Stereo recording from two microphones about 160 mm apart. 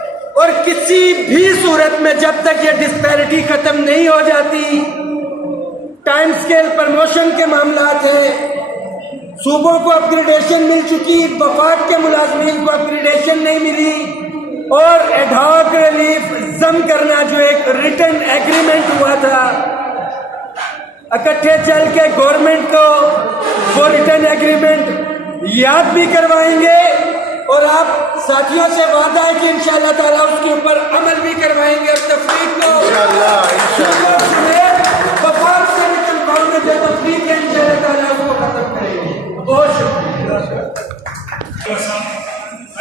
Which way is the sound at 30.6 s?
55° left (ahead or behind).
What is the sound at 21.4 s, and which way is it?
A man's voice, 10° left (ahead or behind).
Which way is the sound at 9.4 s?
20° left (ahead or behind).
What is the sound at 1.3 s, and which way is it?
A man's voice, 5° left (ahead or behind).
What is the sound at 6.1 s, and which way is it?
A man's voice, 10° left (ahead or behind).